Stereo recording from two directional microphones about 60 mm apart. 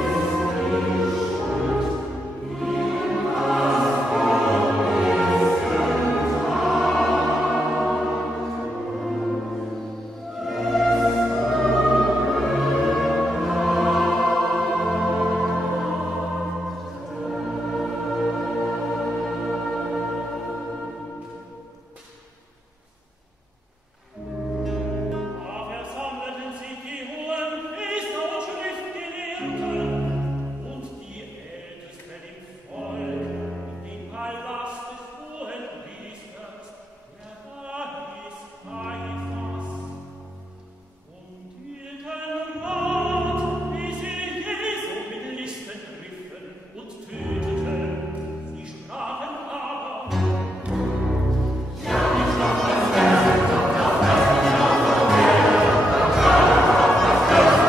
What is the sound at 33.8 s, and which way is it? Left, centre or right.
Music, centre.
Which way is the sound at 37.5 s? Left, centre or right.
Centre.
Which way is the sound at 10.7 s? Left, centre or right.
Centre.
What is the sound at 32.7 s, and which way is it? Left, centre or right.
Music, centre.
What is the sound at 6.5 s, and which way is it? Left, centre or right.
Choir, centre.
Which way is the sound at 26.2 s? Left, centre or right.
Centre.